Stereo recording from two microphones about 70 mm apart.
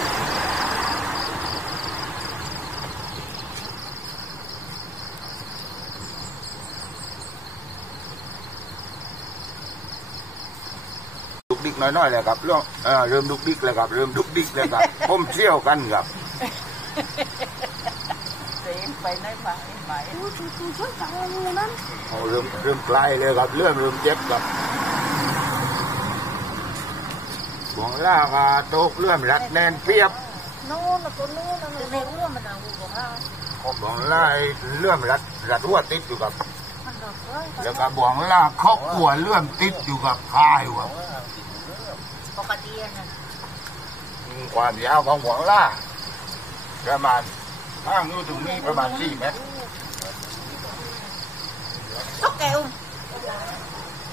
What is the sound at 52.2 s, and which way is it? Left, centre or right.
Dog, centre.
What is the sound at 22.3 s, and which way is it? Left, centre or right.
Speech, right.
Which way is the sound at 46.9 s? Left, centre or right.
Centre.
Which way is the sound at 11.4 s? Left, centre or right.
Right.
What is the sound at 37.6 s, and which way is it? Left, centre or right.
A man's voice, right.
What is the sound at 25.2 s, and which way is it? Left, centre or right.
Vehicle, right.